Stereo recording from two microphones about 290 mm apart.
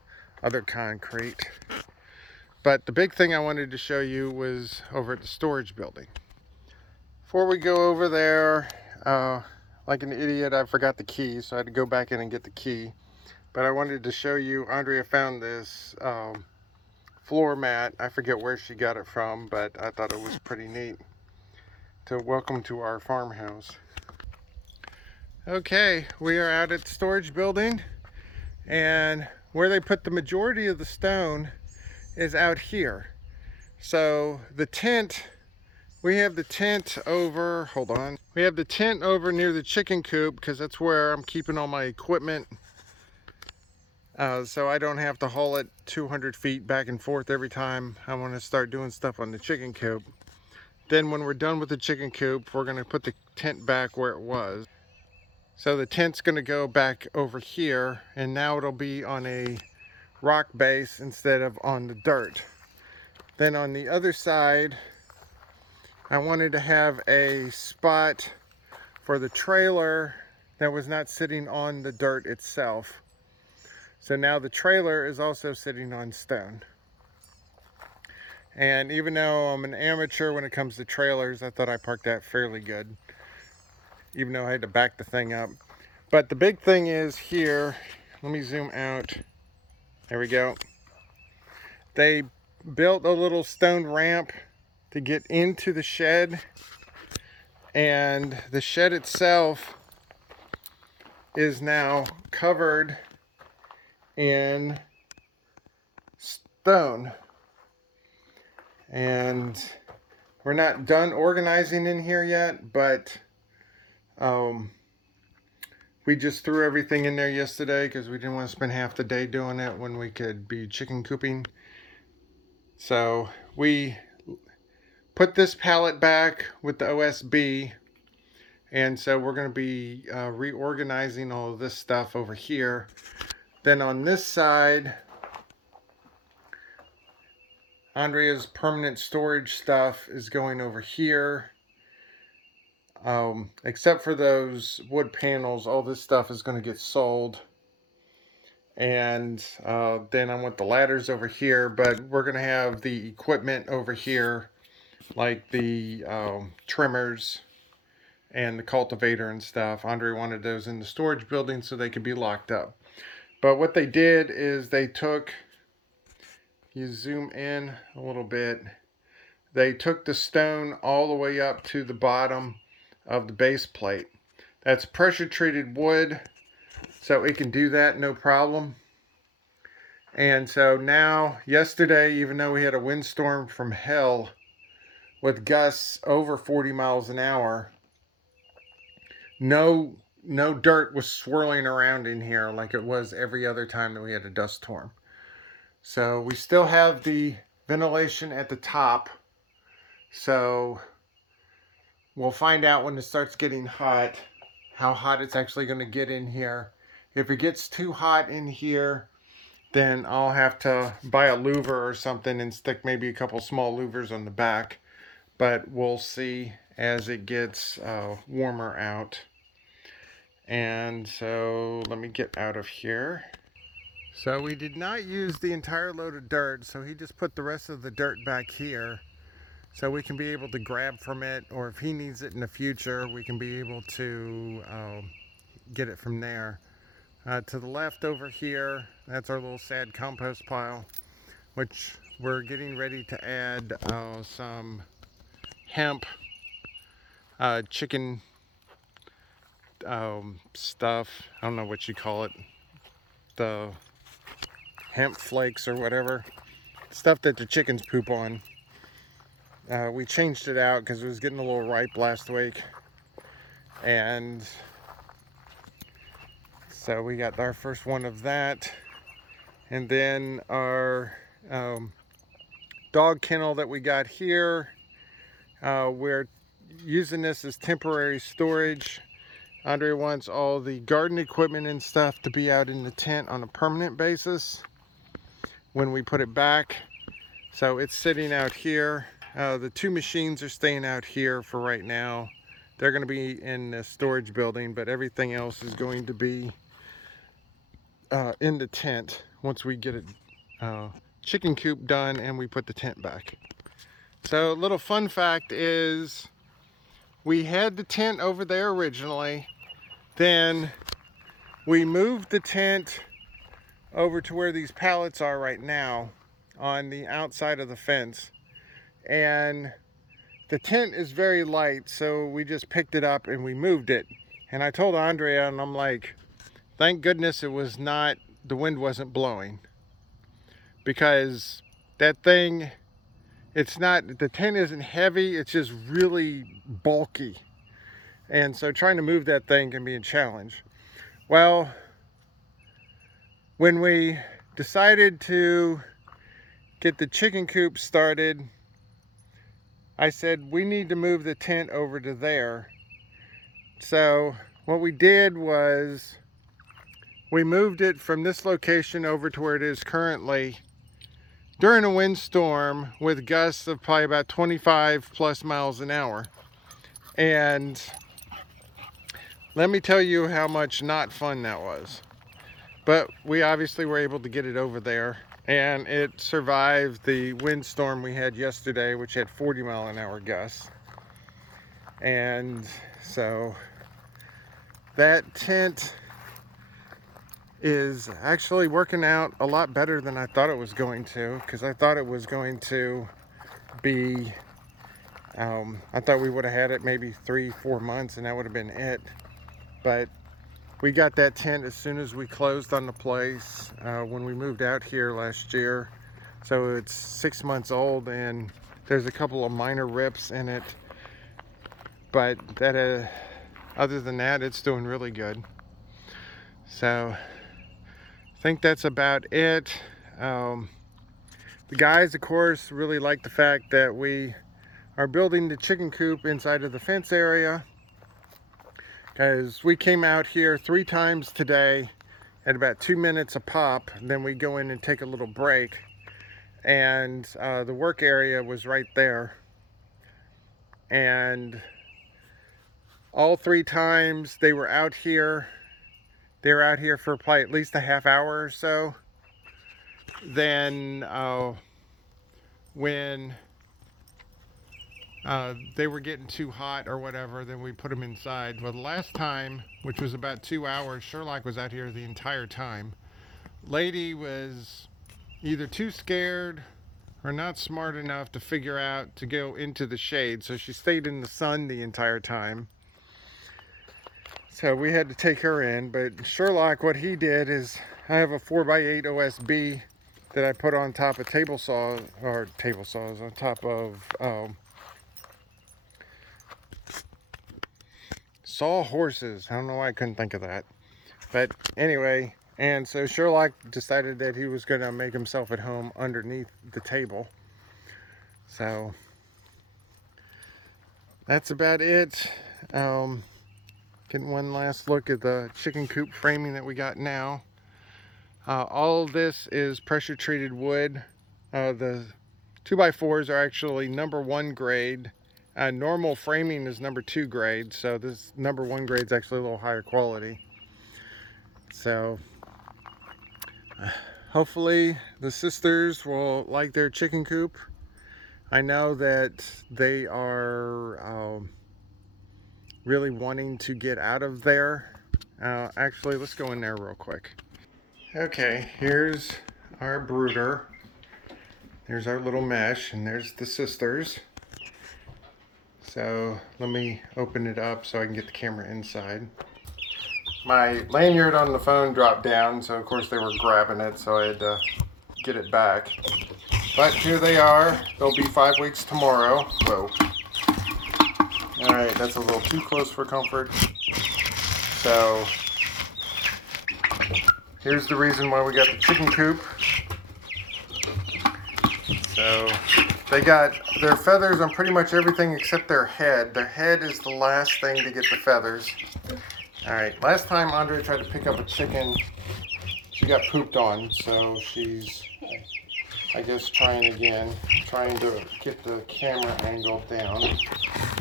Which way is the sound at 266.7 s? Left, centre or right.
Centre.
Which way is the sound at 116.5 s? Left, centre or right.
Centre.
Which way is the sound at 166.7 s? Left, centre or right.
Centre.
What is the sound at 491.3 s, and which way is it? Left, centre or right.
Speech, centre.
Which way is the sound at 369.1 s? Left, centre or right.
Centre.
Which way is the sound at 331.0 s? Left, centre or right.
Centre.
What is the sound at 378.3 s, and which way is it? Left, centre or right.
Speech, centre.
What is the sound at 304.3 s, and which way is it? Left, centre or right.
Speech, centre.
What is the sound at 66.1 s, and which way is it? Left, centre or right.
Speech, centre.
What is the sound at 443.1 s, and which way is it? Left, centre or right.
Speech, centre.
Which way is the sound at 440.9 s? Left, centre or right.
Centre.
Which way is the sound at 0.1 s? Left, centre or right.
Centre.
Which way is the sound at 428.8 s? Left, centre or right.
Centre.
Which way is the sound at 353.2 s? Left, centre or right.
Centre.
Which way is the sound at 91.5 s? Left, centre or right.
Centre.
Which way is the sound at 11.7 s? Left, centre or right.
Centre.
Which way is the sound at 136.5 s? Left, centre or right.
Centre.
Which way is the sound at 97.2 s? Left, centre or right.
Centre.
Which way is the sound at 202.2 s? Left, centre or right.
Centre.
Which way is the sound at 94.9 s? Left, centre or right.
Centre.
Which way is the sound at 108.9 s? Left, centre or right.
Centre.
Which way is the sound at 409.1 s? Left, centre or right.
Centre.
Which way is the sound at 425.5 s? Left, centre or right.
Centre.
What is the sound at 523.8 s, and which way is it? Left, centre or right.
Speech, centre.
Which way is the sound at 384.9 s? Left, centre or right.
Centre.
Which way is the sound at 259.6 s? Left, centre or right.
Centre.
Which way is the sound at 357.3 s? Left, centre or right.
Centre.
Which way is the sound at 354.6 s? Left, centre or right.
Centre.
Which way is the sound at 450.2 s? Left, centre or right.
Centre.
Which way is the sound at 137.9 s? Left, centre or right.
Centre.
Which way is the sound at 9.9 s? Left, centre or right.
Centre.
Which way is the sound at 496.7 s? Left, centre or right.
Centre.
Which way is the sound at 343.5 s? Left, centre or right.
Centre.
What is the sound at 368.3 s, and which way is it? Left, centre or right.
Dog, right.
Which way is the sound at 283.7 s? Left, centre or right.
Centre.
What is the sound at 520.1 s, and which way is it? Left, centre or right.
Speech, centre.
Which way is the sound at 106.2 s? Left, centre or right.
Centre.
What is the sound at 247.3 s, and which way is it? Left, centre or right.
Speech, centre.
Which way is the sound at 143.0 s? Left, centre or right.
Centre.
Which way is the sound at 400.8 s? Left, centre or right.
Centre.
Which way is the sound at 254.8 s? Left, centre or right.
Centre.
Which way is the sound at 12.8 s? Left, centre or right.
Centre.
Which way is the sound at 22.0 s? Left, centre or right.
Centre.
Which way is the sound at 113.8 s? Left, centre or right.
Centre.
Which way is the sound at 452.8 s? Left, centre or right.
Centre.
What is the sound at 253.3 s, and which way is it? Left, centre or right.
Speech, centre.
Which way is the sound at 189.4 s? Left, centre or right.
Centre.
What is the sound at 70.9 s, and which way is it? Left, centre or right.
Speech, centre.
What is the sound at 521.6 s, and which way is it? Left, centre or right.
Speech, centre.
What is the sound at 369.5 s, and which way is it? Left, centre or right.
Speech, centre.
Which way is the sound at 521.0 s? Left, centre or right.
Centre.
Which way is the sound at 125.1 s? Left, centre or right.
Centre.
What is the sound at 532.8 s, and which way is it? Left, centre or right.
Speech, centre.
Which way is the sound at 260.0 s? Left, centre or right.
Centre.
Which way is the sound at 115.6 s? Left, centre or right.
Centre.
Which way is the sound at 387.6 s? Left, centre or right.
Centre.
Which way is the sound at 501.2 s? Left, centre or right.
Centre.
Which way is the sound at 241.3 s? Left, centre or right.
Centre.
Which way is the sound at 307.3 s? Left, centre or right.
Centre.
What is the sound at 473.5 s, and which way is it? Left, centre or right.
Speech, centre.